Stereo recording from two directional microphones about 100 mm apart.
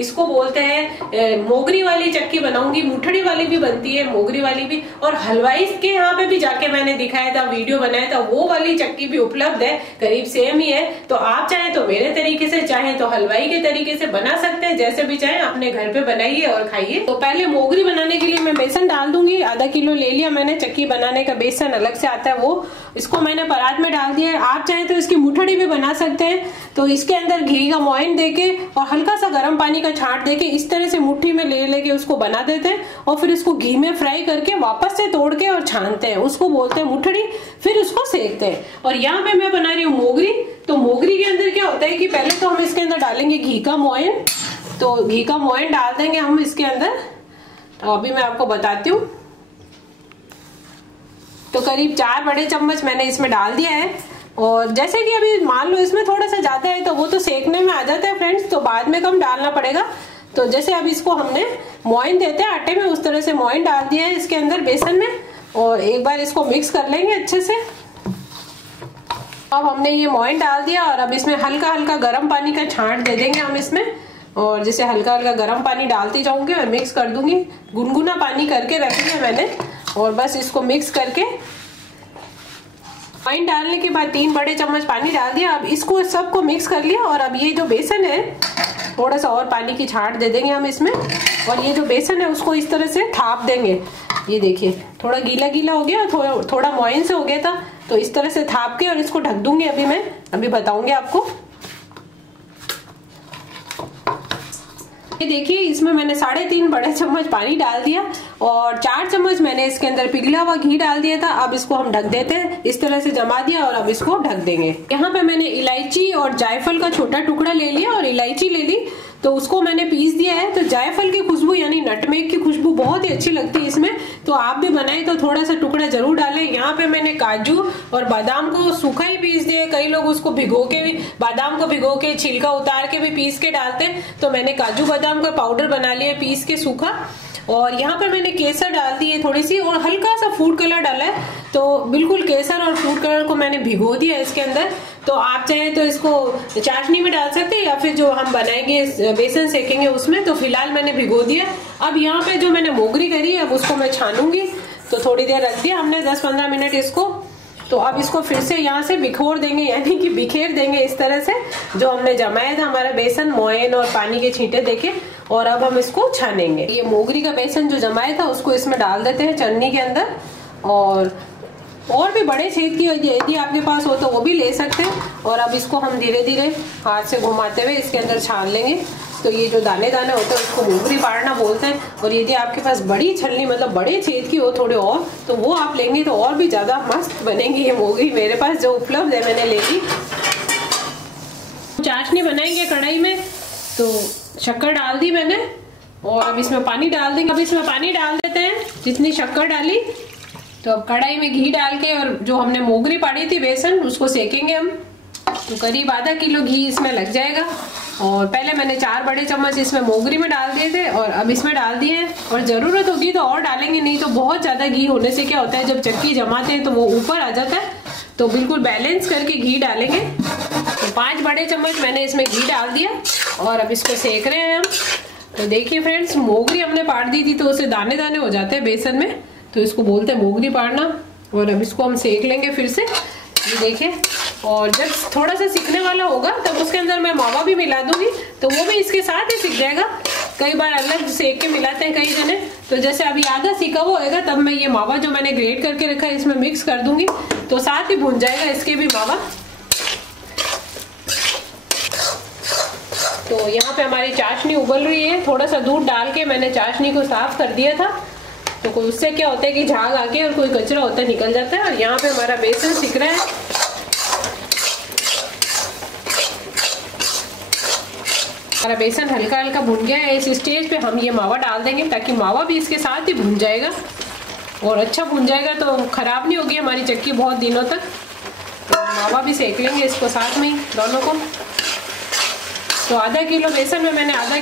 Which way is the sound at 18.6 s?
35° left (ahead or behind).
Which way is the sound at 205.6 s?
40° left (ahead or behind).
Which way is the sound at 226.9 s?
45° left (ahead or behind).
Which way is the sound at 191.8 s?
55° left (ahead or behind).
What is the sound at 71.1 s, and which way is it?
A woman's voice, 30° left (ahead or behind).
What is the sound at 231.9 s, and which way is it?
A woman's voice, 50° left (ahead or behind).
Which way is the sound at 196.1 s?
50° left (ahead or behind).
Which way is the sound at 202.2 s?
45° left (ahead or behind).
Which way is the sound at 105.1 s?
40° left (ahead or behind).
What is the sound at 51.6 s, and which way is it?
A woman's voice, 35° left (ahead or behind).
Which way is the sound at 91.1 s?
15° left (ahead or behind).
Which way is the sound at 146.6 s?
40° left (ahead or behind).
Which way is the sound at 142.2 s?
35° left (ahead or behind).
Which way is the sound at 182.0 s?
30° left (ahead or behind).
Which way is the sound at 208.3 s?
35° left (ahead or behind).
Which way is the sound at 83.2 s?
35° left (ahead or behind).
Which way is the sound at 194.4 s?
50° left (ahead or behind).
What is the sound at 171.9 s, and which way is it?
A woman's voice, 30° left (ahead or behind).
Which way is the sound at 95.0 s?
30° left (ahead or behind).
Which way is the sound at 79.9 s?
25° left (ahead or behind).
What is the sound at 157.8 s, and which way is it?
A woman's voice, 30° left (ahead or behind).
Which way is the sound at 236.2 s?
35° left (ahead or behind).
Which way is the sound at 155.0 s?
35° left (ahead or behind).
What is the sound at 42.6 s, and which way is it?
A woman's voice, 35° left (ahead or behind).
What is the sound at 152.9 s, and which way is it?
A woman's voice, 35° left (ahead or behind).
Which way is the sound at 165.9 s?
30° left (ahead or behind).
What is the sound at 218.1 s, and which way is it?
A woman's voice, 40° left (ahead or behind).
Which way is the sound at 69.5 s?
30° left (ahead or behind).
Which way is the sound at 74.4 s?
35° left (ahead or behind).